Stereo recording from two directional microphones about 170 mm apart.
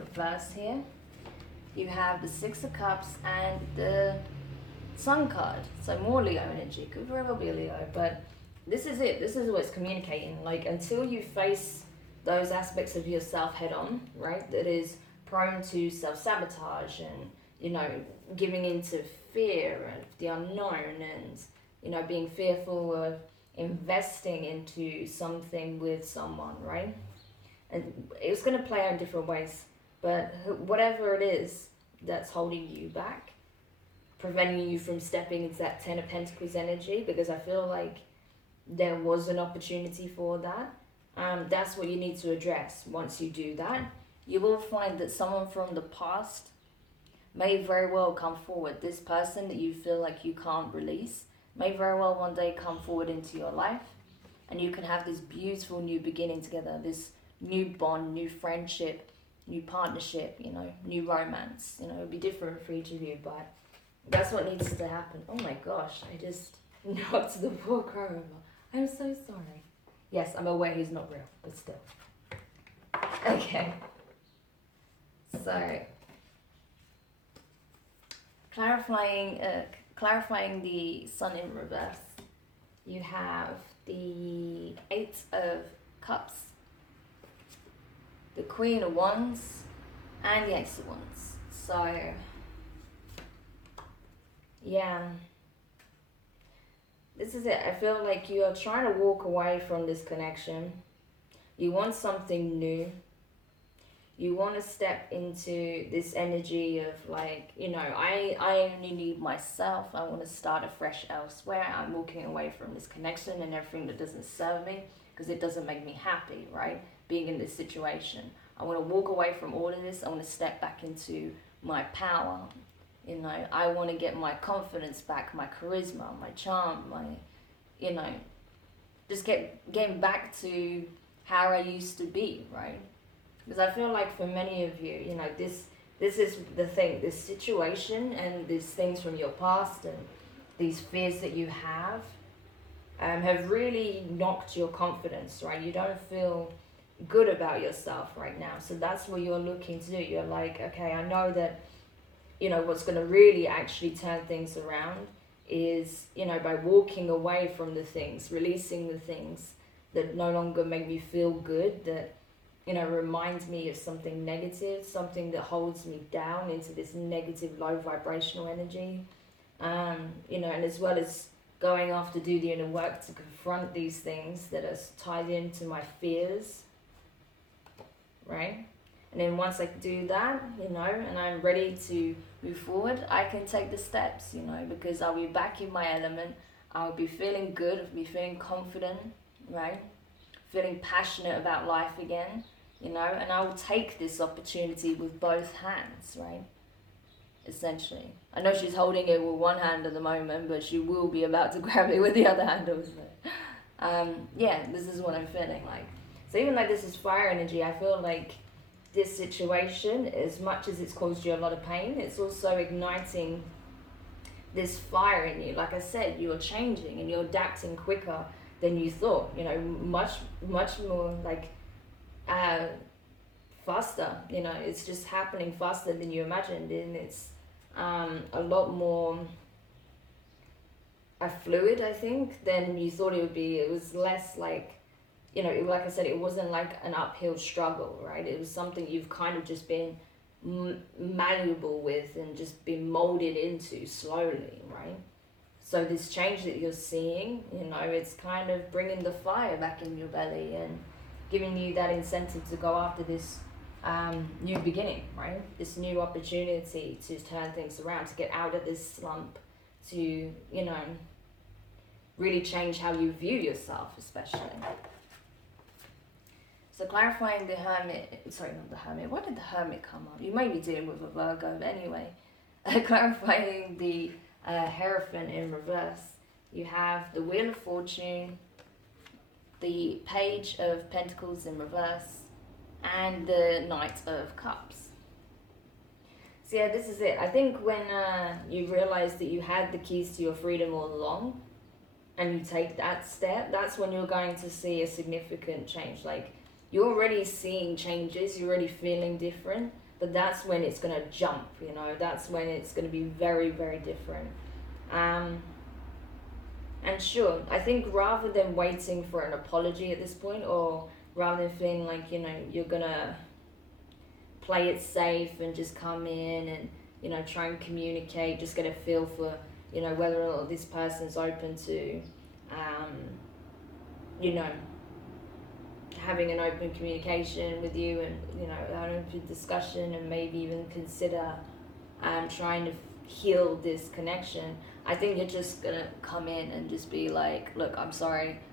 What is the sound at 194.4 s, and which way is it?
Speech, 30° left (ahead or behind).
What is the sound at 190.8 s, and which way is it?
Speech, 25° left (ahead or behind).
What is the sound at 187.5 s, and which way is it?
Speech, 25° left (ahead or behind).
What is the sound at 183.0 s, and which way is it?
Speech, 25° left (ahead or behind).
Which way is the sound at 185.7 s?
25° left (ahead or behind).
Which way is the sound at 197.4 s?
25° left (ahead or behind).